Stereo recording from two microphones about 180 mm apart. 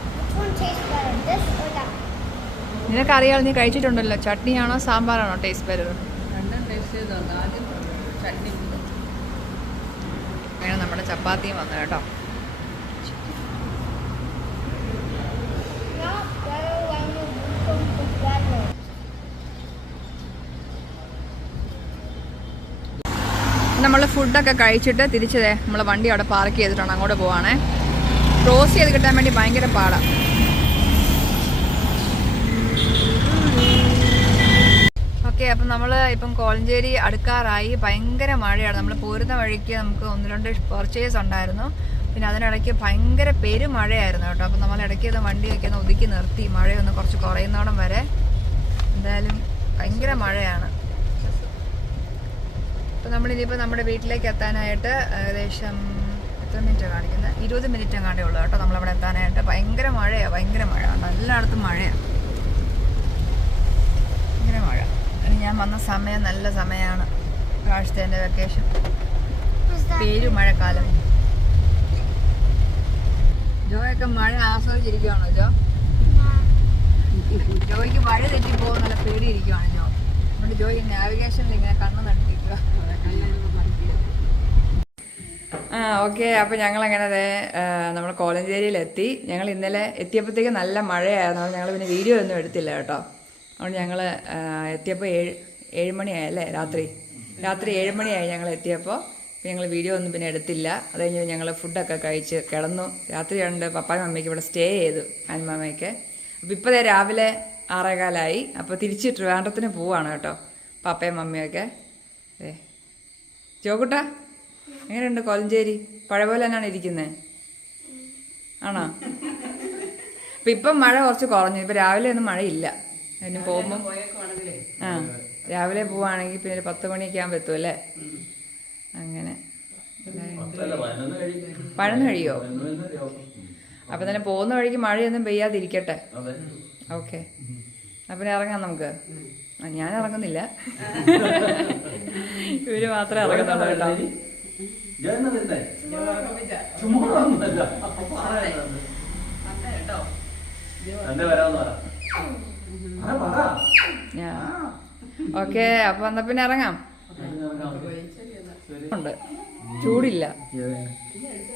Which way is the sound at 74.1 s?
15° left (ahead or behind).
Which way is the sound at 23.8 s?
5° left (ahead or behind).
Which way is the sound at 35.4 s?
5° left (ahead or behind).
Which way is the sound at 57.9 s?
5° left (ahead or behind).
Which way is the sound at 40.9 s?
5° left (ahead or behind).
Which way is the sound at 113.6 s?
5° right (ahead or behind).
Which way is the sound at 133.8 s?
Centre (ahead or behind).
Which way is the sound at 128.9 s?
Centre (ahead or behind).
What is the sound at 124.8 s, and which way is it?
Speech, centre (ahead or behind).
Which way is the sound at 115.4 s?
Centre (ahead or behind).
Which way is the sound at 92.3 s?
5° left (ahead or behind).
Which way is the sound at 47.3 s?
5° left (ahead or behind).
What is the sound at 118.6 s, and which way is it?
Speech, 5° right (ahead or behind).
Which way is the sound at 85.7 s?
Centre (ahead or behind).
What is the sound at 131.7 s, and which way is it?
Speech, centre (ahead or behind).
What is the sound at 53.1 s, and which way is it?
Speech, centre (ahead or behind).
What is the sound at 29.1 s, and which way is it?
Speech, 80° left.